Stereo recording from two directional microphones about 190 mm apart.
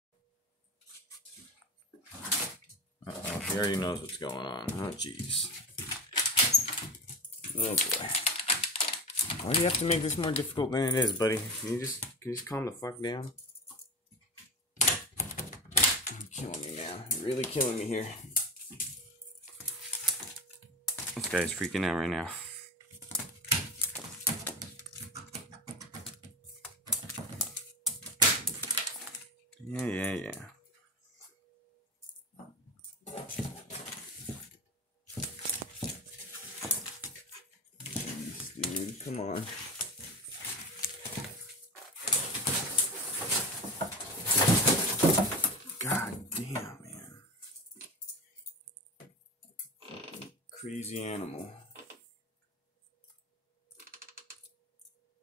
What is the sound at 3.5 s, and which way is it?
Speech, 20° left (ahead or behind).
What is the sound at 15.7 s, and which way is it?
Typewriter, 40° left (ahead or behind).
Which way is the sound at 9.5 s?
35° left (ahead or behind).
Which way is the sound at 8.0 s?
30° left (ahead or behind).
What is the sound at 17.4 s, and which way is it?
Speech, 40° left (ahead or behind).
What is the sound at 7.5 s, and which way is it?
Speech, 45° left (ahead or behind).